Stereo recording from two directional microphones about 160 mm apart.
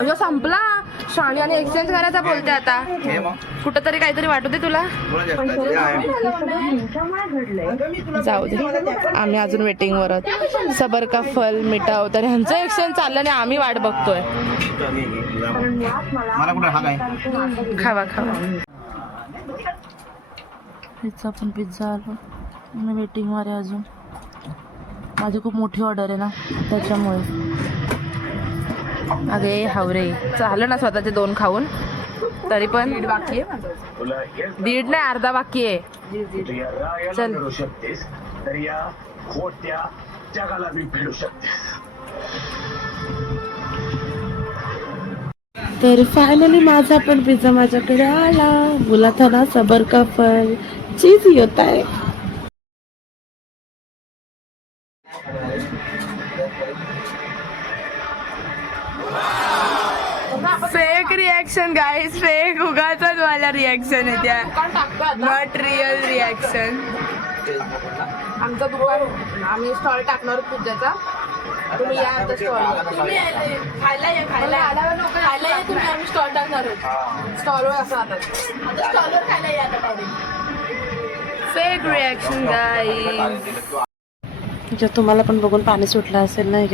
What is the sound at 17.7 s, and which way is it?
Speech, 15° right (ahead or behind).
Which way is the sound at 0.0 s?
10° left (ahead or behind).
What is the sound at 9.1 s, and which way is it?
A woman's voice, 55° right (ahead or behind).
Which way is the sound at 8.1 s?
45° right (ahead or behind).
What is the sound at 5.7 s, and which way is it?
A woman's voice, 50° right (ahead or behind).